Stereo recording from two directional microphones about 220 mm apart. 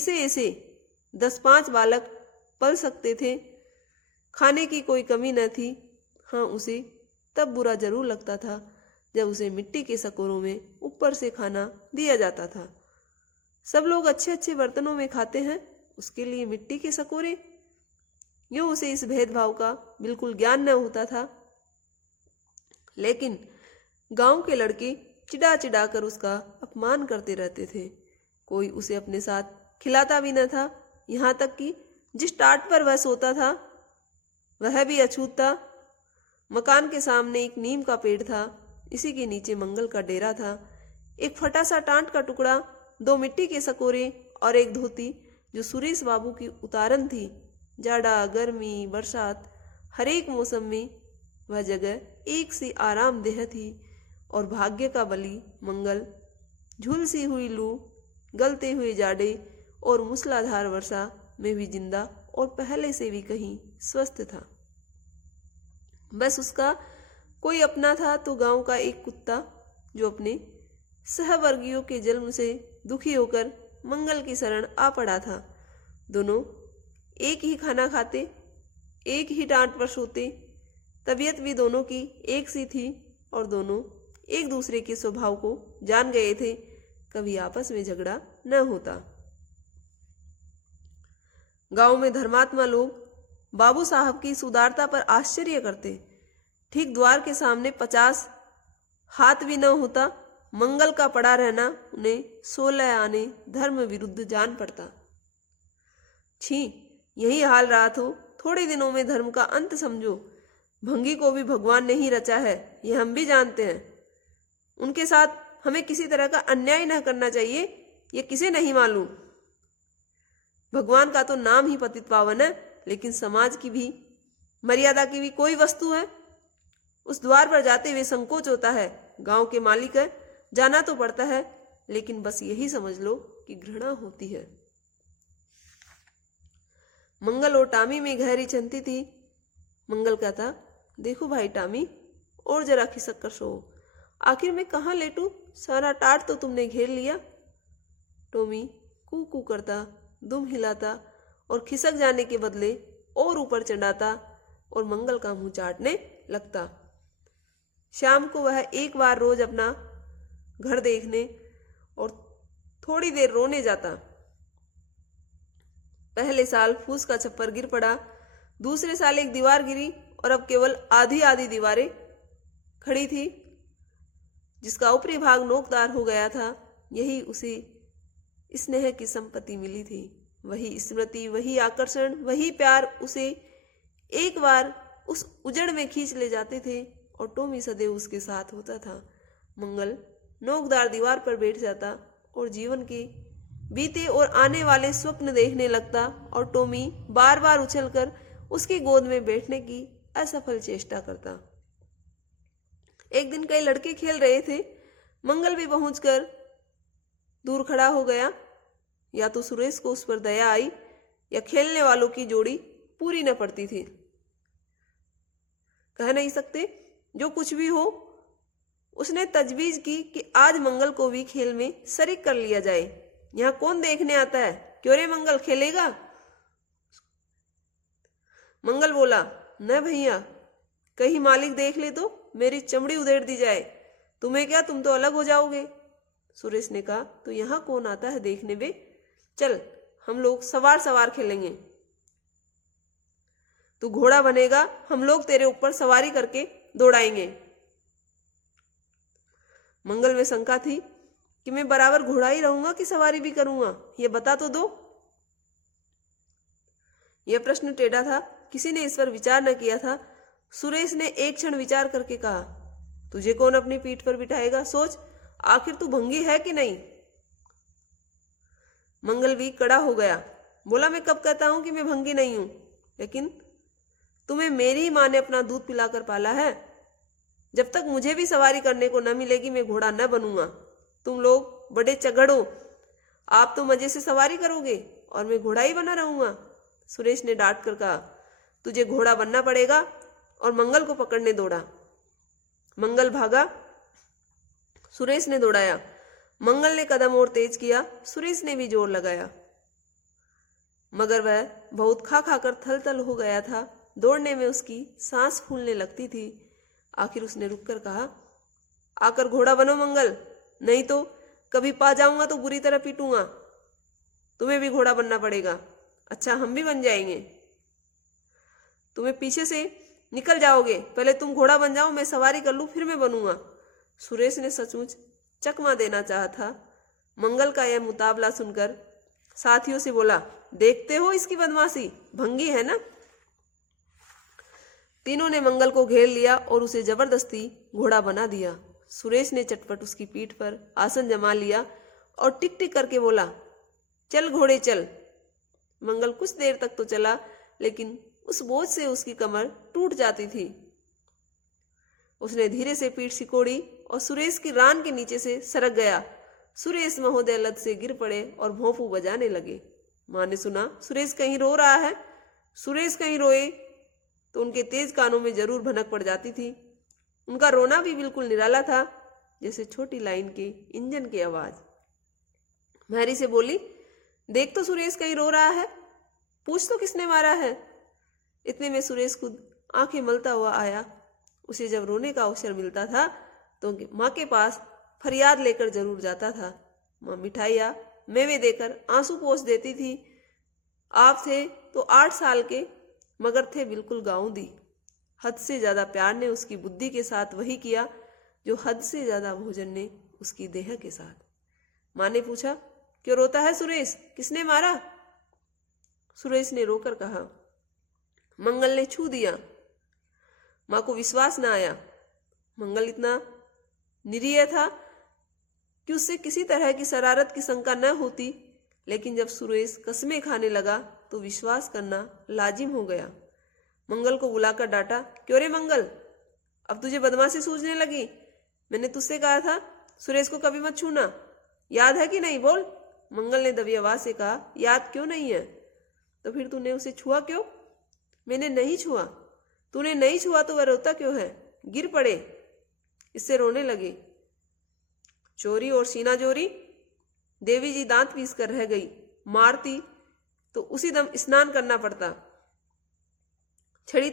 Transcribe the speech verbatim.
ऐसे ऐसे दस पांच बालक पल सकते थे। खाने की कोई कमी न थी। हाँ, उसे तब बुरा जरूर लगता था जब उसे मिट्टी के सकोरों में ऊपर से खाना दिया जाता था। सब लोग अच्छे अच्छे बर्तनों में खाते हैं, उसके लिए मिट्टी के सकोरे। यूं उसे इस भेदभाव का बिल्कुल ज्ञान न होता था। लेकिन गांव के लड़के चिढ़ा चिढ़ा कर उसका अपमान करते रहते थे। कोई उसे अपने साथ खिलाता भी न था। यहाँ तक कि जिस टाट पर वह सोता था वह भी अछूत था। मकान के सामने एक नीम का पेड़ था, इसी के नीचे मंगल का डेरा था। एक फटा सा टाट का टुकड़ा, दो मिट्टी के सकोरे और एक धोती जो सुरेश बाबू की उतारन थी। जाड़ा, गर्मी, बरसात, हर एक मौसम में वह जगह एक सी आरामदेह थी। और भाग्य का बली मंगल झुलसी हुई लू, गलते हुए जाड़े और मूसलाधार वर्षा में भी जिंदा और पहले से भी कहीं स्वस्थ था। बस उसका कोई अपना था तो गांव का एक कुत्ता जो अपने सहवर्गीयों के जन्म से दुखी होकर मंगल की शरण आ पड़ा था। दोनों एक ही खाना खाते, एक ही टाट पर सोते, तबीयत भी दोनों की एक सी थी और दोनों एक दूसरे के स्वभाव को जान गए थे। कभी आपस में झगड़ा न होता। गांव में धर्मात्मा लोग बाबू साहब की सुदारता पर आश्चर्य करते। ठीक द्वार के सामने पचास हाथ भी न होता, मंगल का पड़ा रहना उन्हें सोलह आने धर्म विरुद्ध जान पड़ता। छी, यही हाल रहा तो थोड़े दिनों में धर्म का अंत समझो। भंगी को भी भगवान ने ही रचा है, ये हम भी जानते हैं। उनके साथ हमें किसी तरह का अन्याय न करना चाहिए, ये किसे नहीं मालूम। भगवान का तो नाम ही पतित पावन है, लेकिन समाज की भी मर्यादा की भी कोई वस्तु है। उस द्वार पर जाते हुए संकोच होता है। गांव के मालिक है, जाना तो पड़ता है, लेकिन बस यही समझ लो कि घृणा होती है। मंगल और टामी में गहरी चंती थी। मंगल कहता, देखो भाई टामी, और जरा खिसक कर सो। आखिर मैं कहाँ लेटूं? सारा टाट तो तुमने घेर लिया। टोमी कू कू करता, दुम हिलाता और खिसक जाने के बदले और ऊपर चढ़ाता और मंगल का मुंह चाटने लगता। शाम को वह एक बार रोज अपना घर देखने और थोड़ी देर रोने जाता। पहले साल फूस का छप्पर गिर पड़ा, दूसरे साल एक दीवार गिरी और अब केवल आधी आधी दीवारें खड़ी थी, जिसका ऊपरी भाग नोकदार हो गया था। यही उसे स्नेह की संपत्ति मिली थी। वही स्मृति, वही आकर्षण, वही प्यार उसे एक बार उस उजड़ में खींच ले जाते थे और टोमी सदैव उसके साथ होता था। मंगल नोकदार दीवार पर बैठ जाता और जीवन के बीते और आने वाले स्वप्न देखने लगता और टोमी बार बार उछलकर उसकी गोद में बैठने की असफल चेष्टा करता। एक दिन कई लड़के खेल रहे थे। मंगल भी पहुंचकर दूर खड़ा हो गया। या तो सुरेश को उस पर दया आई या खेलने वालों की जोड़ी पूरी न पड़ती थी। कह नहीं सकते, जो कुछ भी हो, उसने तजवीज की कि आज मंगल को भी खेल में शरीक कर लिया जाए। यहाँ कौन देखने आता है? क्यों रे मंगल, खेलेगा? मंगल बोला, न भैया, कहीं मालिक देख ले तो मेरी चमड़ी उधेड़ दी जाए। तुम्हें क्या, तुम तो अलग हो जाओगे। सुरेश ने कहा, तो यहाँ कौन आता है देखने बे, चल हम लोग सवार सवार खेलेंगे। तू घोड़ा बनेगा, हम लोग तेरे ऊपर सवारी करके दौड़ाएंगे। मंगल में शंका थी कि मैं बराबर घोड़ा ही रहूंगा कि सवारी भी करूंगा, ये बता तो दो। यह प्रश्न टेढ़ा था, किसी ने इस पर विचार न किया था। सुरेश ने एक क्षण विचार करके कहा, तुझे कौन अपनी पीठ पर बिठाएगा, सोच, आखिर तू भंगी है कि नहीं। मंगल भी कड़ा हो गया, बोला, मैं कब कहता हूं कि मैं भंगी नहीं हूं, लेकिन तुम्हें मेरी ही माँ ने अपना दूध पिलाकर पाला है। जब तक मुझे भी सवारी करने को न मिलेगी मैं घोड़ा न बनूंगा। तुम लोग बड़े चगड़ो, आप तो मजे से सवारी करोगे और मैं घोड़ा ही बना रहूंगा। सुरेश ने डांट कर कहा, तुझे घोड़ा बनना पड़ेगा, और मंगल को पकड़ने दौड़ा। मंगल भागा, सुरेश ने दौड़ाया। मंगल ने कदम और तेज किया, सुरेश ने भी जोर लगाया, मगर वह बहुत खा खाकर थल थल हो गया था। दौड़ने में उसकी सांस फूलने लगती थी। आखिर उसने रुककर कहा, आकर घोड़ा बनो मंगल, नहीं तो कभी पा जाऊंगा तो बुरी तरह पीटूंगा। तुम्हें भी घोड़ा बनना पड़ेगा। अच्छा, हम भी बन जाएंगे। तुम्हें पीछे से निकल जाओगे, पहले तुम घोड़ा बन जाओ, मैं सवारी कर लूं, फिर मैं बनूंगा। सुरेश ने सचमुच चकमा देना चाहा था। मंगल का यह मुकाबला सुनकर साथियों से बोला, देखते हो इसकी बदमाशी, भंगी है ना। तीनों ने मंगल को घेर लिया और उसे जबरदस्ती घोड़ा बना दिया। सुरेश ने चटपट उसकी पीठ पर आसन जमा लिया और टिक टिक करके बोला, चल घोड़े चल। मंगल कुछ देर तक तो चला, लेकिन उस बोझ से उसकी कमर टूट जाती थी। उसने धीरे से पीठ सिकोड़ी और सुरेश की रान के नीचे से सरक गया। सुरेश महोदय लत से गिर पड़े और भोंपू बजाने लगे। मां ने सुना सुरेश कहीं रो रहा है। सुरेश कहीं रोए तो उनके तेज कानों में जरूर भनक पड़ जाती थी। उनका रोना भी बिल्कुल निराला था, जैसे छोटी लाइन के इंजन की आवाज। मैरी से बोली, देख तो सुरेश कहीं रो रहा है, पूछ तो किसने मारा है। इतने में सुरेश खुद आंखें मलता हुआ आया। उसे जब रोने का अवसर मिलता था तो माँ के पास फरियाद लेकर जरूर जाता था। माँ मिठाइयाँ मेवे देकर आंसू पोंछ देती थी। आप थे तो आठ साल के, मगर थे बिल्कुल गाउंदी। हद से ज्यादा प्यार ने उसकी बुद्धि के साथ वही किया जो हद से ज्यादा भोजन ने उसकी देह के साथ। माँ ने पूछा, क्यों रोता है सुरेश, किसने मारा। सुरेश ने रोकर कहा, मंगल ने छू दिया। माँ को विश्वास न आया। मंगल इतना निरीह था कि उससे किसी तरह की शरारत की शंका न होती, लेकिन जब सुरेश कसमें खाने लगा तो विश्वास करना लाजिम हो गया। मंगल को बुलाकर डांटा, क्यों रे मंगल, अब तुझे बदमाशी सूझने लगी। मैंने तुझसे कहा था सुरेश को कभी मत छूना, याद है कि नहीं, बोल। मंगल ने दबी आवाज से कहा, याद क्यों नहीं है। तो फिर तूने उसे छुआ क्यों। मैंने नहीं छुआ। तूने नहीं छुआ तो वह रोता क्यों है। गिर पड़े, इससे रोने लगे। चोरी और सीना जोरी। देवी जी दांत पीस कर रह गई, मारती तो उसी दम स्नान करना पड़ता। छड़ी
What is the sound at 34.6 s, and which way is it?
A woman's voice, 45° left (ahead or behind).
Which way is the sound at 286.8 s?
45° left (ahead or behind).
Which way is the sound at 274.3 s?
45° left (ahead or behind).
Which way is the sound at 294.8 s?
45° left (ahead or behind).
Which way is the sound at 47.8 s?
45° left (ahead or behind).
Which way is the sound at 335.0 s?
45° left (ahead or behind).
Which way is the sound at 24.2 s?
45° left (ahead or behind).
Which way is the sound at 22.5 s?
45° left (ahead or behind).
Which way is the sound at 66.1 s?
45° left (ahead or behind).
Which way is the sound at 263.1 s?
45° left (ahead or behind).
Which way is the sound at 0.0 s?
40° left (ahead or behind).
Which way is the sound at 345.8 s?
45° left (ahead or behind).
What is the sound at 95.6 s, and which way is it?
A woman's voice, 45° left (ahead or behind).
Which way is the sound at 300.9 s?
45° left (ahead or behind).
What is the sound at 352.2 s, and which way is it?
A man's voice, 45° left (ahead or behind).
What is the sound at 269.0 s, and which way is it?
A woman's voice, 45° left (ahead or behind).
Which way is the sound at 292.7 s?
45° left (ahead or behind).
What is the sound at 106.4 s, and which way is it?
A woman's voice, 45° left (ahead or behind).